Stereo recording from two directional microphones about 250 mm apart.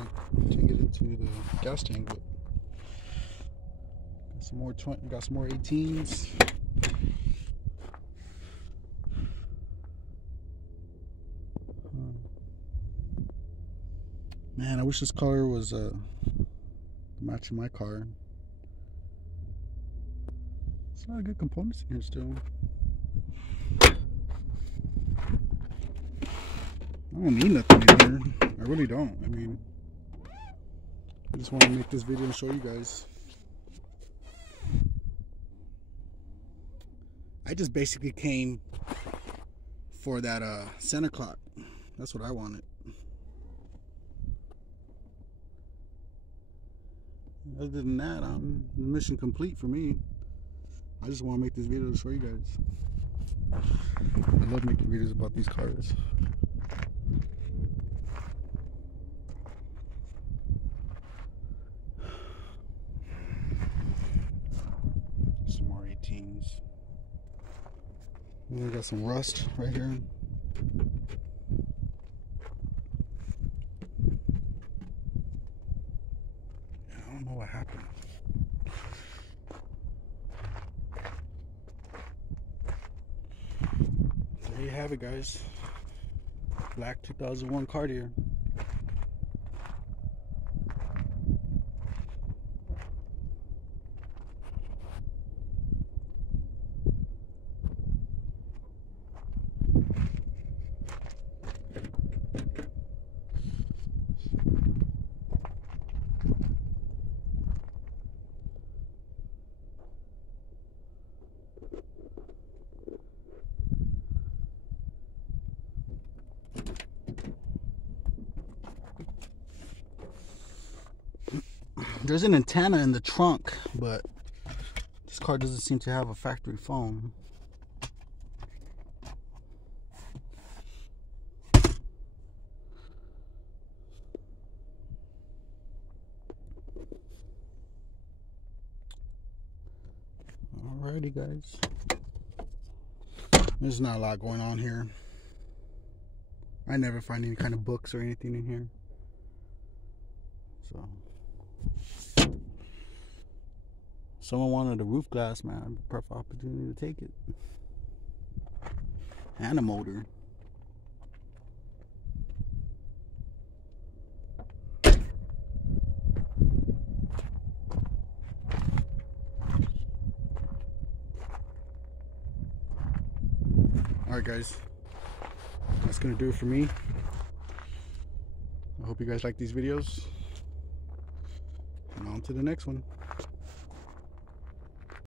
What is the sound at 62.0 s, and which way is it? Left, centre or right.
Gasp, centre.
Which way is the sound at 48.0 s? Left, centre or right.
Centre.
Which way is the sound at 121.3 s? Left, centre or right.
Centre.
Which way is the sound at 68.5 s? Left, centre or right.
Centre.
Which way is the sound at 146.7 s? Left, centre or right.
Centre.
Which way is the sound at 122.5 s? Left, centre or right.
Centre.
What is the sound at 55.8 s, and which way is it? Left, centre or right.
Speech, left.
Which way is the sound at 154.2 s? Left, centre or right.
Left.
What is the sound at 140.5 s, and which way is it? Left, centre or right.
Speech, left.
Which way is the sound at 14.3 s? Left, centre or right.
Right.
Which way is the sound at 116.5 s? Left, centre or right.
Left.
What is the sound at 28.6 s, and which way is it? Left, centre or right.
Speech, centre.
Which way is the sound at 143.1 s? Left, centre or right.
Left.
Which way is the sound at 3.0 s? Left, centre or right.
Centre.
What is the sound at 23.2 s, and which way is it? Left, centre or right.
Arrow, right.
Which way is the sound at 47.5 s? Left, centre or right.
Right.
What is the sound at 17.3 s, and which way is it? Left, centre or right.
Speech, centre.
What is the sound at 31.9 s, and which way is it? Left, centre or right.
Speech, right.